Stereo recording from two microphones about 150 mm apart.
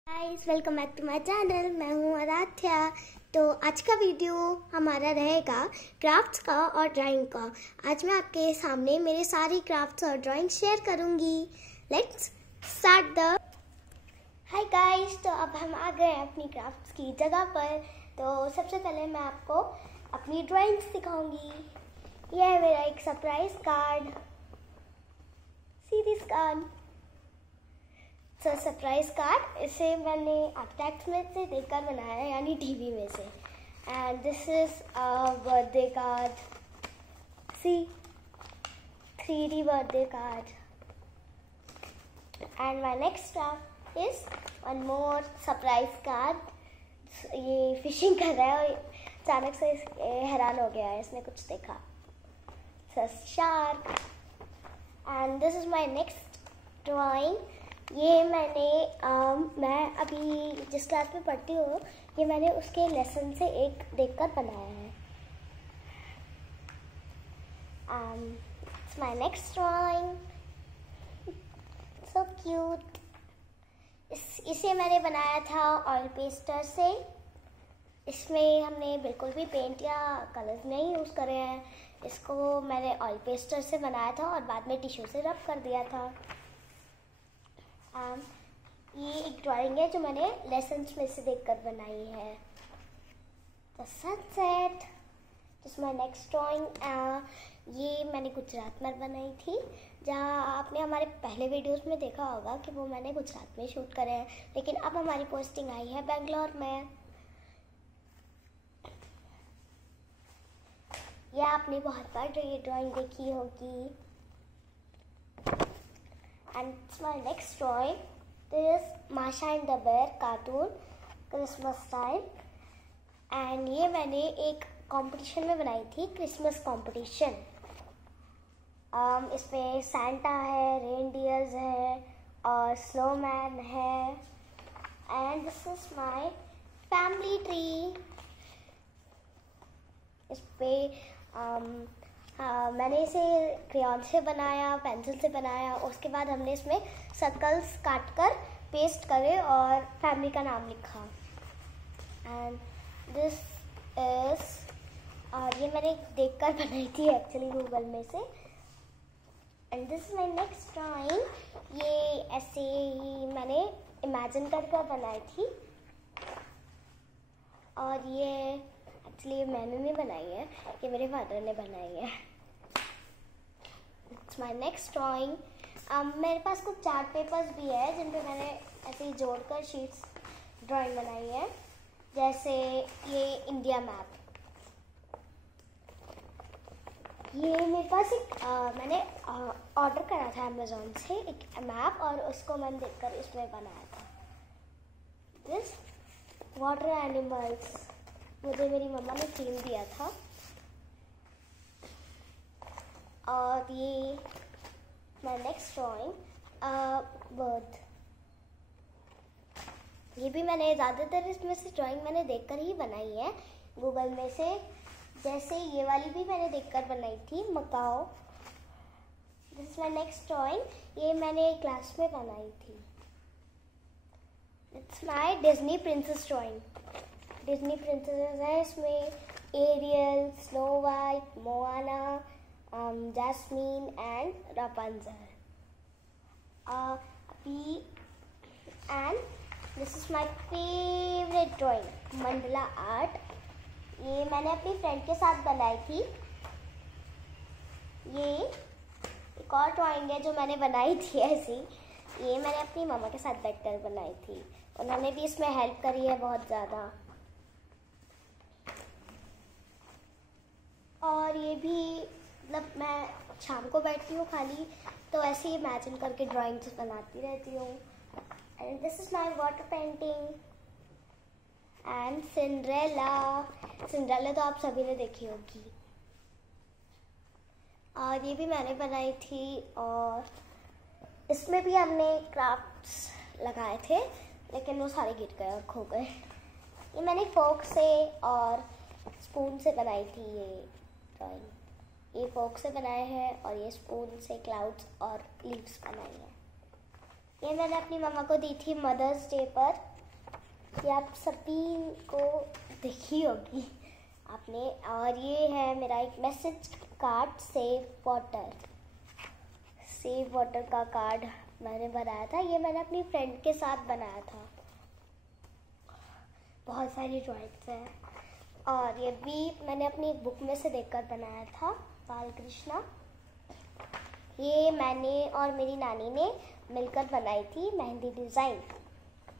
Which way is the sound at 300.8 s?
Centre (ahead or behind).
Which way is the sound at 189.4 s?
30° left (ahead or behind).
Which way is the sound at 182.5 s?
5° left (ahead or behind).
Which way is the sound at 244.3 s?
35° left (ahead or behind).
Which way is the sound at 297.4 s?
Centre (ahead or behind).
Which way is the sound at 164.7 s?
5° left (ahead or behind).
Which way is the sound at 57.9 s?
5° left (ahead or behind).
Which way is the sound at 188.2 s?
20° left (ahead or behind).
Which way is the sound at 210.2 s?
Centre (ahead or behind).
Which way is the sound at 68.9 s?
Centre (ahead or behind).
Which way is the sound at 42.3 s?
5° left (ahead or behind).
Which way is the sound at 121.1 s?
25° left (ahead or behind).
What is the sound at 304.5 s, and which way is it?
A woman's voice, centre (ahead or behind).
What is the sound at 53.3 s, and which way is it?
A child's voice, 5° left (ahead or behind).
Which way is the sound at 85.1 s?
Centre (ahead or behind).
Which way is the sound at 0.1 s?
10° left (ahead or behind).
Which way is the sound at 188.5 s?
10° left (ahead or behind).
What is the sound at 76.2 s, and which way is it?
A woman's voice, 30° right (ahead or behind).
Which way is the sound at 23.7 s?
5° left (ahead or behind).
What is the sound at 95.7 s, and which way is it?
A woman's voice, 5° left (ahead or behind).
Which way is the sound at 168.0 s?
5° left (ahead or behind).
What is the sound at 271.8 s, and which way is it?
A woman's voice, 5° right (ahead or behind).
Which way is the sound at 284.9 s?
Centre (ahead or behind).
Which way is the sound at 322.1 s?
Centre (ahead or behind).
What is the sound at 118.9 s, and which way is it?
A woman's voice, centre (ahead or behind).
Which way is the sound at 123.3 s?
Centre (ahead or behind).